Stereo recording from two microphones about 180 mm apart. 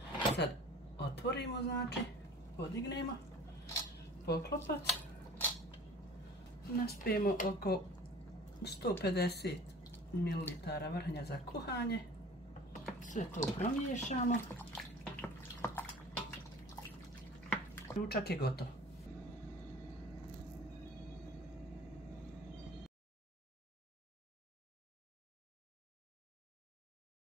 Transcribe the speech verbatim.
Sad otvorimo, znači, podignemo poklopac, naspijemo oko sto pedeset mililitara vrhnja za kuhanje, sve to promiješamo. Ručak je gotov.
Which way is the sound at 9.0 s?
65° left (ahead or behind).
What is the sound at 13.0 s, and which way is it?
Speech, 45° left (ahead or behind).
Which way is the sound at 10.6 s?
65° left (ahead or behind).